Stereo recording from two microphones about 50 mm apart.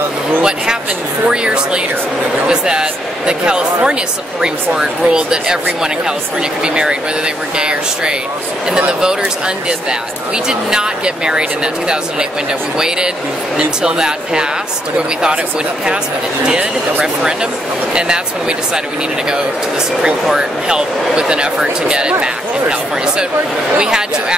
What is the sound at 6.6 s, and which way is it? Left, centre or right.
Speech, centre.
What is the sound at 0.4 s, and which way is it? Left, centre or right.
Speech, centre.